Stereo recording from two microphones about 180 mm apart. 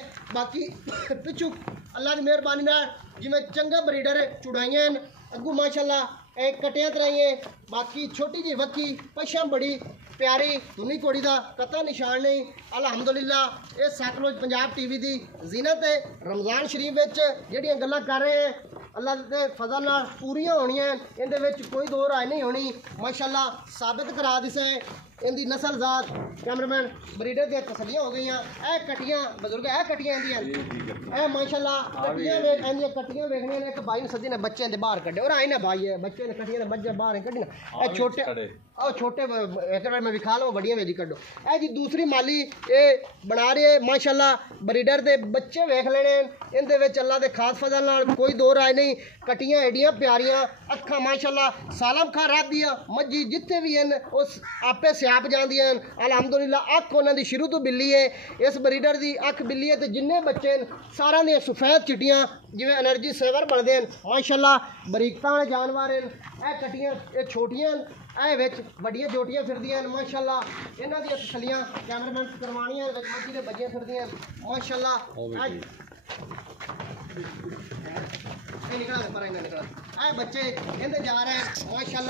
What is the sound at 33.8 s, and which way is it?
Speech, 25° left (ahead or behind).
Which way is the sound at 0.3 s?
90° right.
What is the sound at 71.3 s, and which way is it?
A man's voice, 60° left (ahead or behind).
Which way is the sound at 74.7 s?
80° right.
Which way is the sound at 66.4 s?
55° left (ahead or behind).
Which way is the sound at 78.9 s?
90° right.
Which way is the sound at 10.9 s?
65° right (ahead or behind).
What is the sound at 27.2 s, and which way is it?
Speech, 40° left (ahead or behind).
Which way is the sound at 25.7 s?
10° right (ahead or behind).